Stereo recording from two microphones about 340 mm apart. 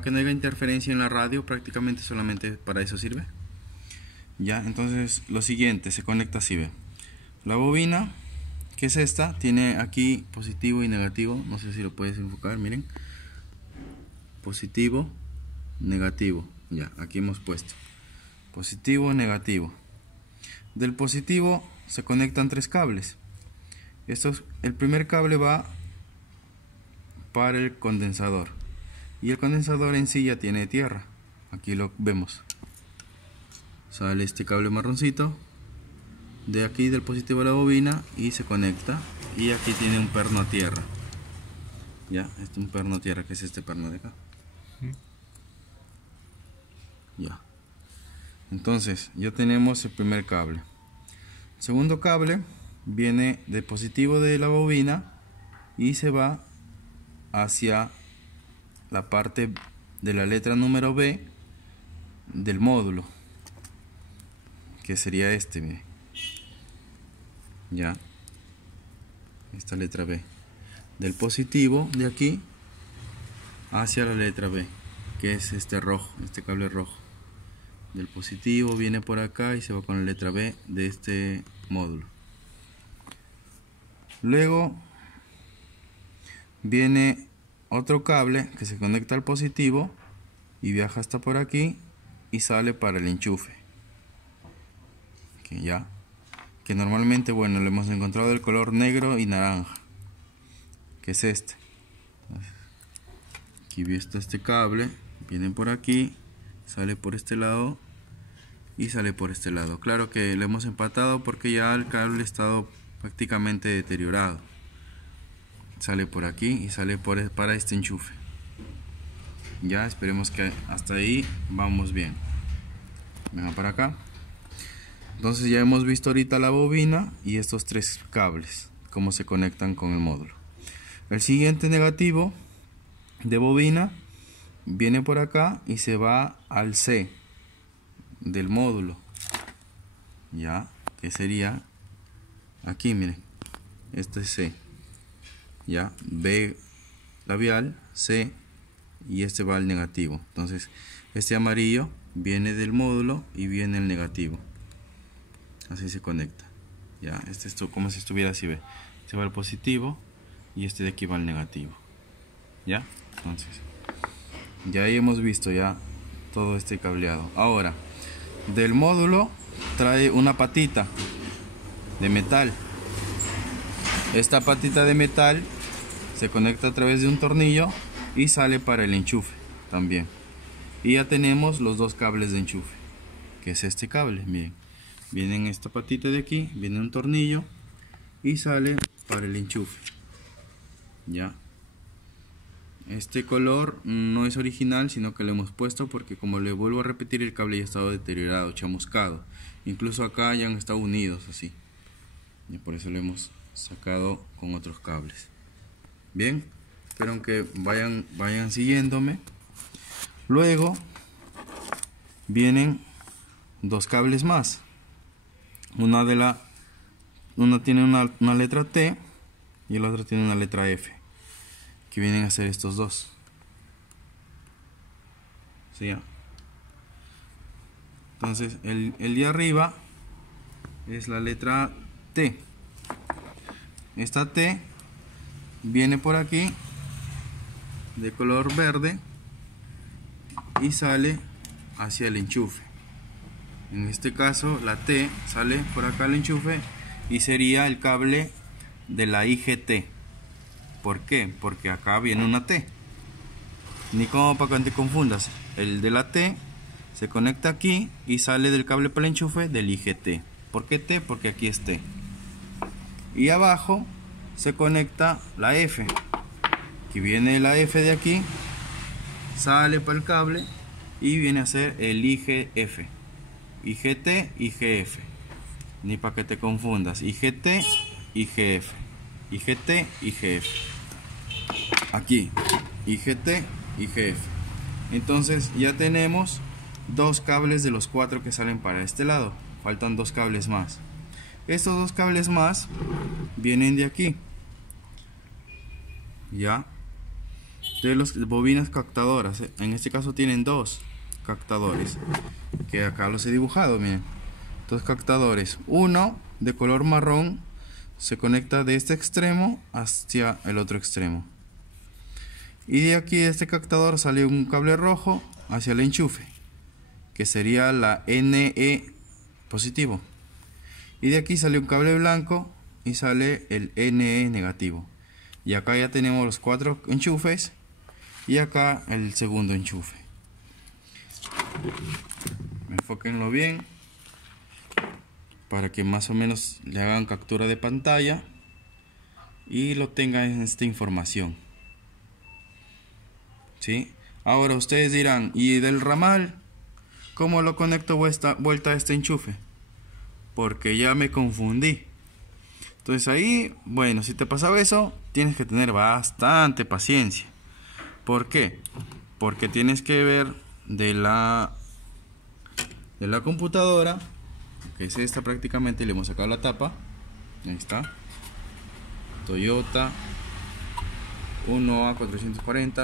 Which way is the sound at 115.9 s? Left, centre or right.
Right.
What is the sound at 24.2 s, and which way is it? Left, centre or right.
Speech, right.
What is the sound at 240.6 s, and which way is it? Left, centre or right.
Speech, right.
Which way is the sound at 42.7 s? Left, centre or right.
Right.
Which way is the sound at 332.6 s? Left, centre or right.
Right.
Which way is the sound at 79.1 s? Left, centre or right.
Right.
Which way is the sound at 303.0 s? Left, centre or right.
Right.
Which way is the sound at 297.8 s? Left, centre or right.
Right.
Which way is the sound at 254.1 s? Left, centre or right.
Right.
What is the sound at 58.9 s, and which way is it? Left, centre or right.
Speech, right.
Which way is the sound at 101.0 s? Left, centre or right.
Right.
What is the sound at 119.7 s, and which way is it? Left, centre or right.
Speech, right.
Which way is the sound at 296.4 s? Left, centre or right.
Right.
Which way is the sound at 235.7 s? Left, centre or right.
Right.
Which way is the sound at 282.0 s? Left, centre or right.
Right.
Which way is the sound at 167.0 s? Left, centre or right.
Right.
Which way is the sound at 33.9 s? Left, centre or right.
Right.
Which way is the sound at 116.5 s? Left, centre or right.
Right.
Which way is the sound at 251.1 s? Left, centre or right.
Right.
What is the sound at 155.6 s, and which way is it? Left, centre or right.
Speech, right.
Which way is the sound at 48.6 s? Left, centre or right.
Right.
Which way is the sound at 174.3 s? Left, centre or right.
Right.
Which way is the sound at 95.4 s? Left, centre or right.
Right.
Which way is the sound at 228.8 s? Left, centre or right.
Right.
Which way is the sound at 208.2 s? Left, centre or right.
Right.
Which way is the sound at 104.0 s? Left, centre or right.
Right.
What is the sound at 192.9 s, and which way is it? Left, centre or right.
Speech, right.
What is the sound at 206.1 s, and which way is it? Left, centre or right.
Speech, right.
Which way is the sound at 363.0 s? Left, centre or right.
Centre.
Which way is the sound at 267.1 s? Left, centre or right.
Right.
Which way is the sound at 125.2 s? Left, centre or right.
Right.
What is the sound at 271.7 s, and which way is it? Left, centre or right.
Speech, right.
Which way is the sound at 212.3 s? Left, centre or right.
Right.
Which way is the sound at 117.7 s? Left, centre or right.
Right.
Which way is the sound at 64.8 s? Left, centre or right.
Right.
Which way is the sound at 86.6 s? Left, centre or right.
Right.